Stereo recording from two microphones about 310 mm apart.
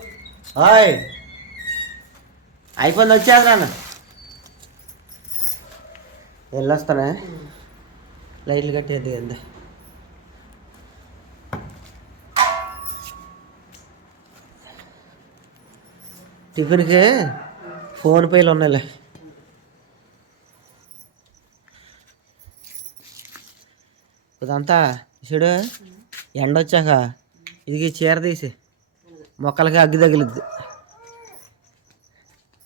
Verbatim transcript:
hi iPhone వచ్చేది నాన్న వెళ్ళొస్తానే లైట్లు కట్టేది ఎంత టిఫిన్కి ఫోన్పేలు ఉన్నాయిలే ఇదంతా చూడు ఎండ వచ్చాక ఇది చీర తీసి మొక్కలకి అగ్గి తగిలిద్ది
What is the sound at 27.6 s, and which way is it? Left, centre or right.
Speech, centre.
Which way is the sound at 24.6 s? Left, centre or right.
Centre.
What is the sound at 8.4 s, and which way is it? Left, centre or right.
A man's voice, centre.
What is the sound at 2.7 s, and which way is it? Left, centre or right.
A man's voice, centre.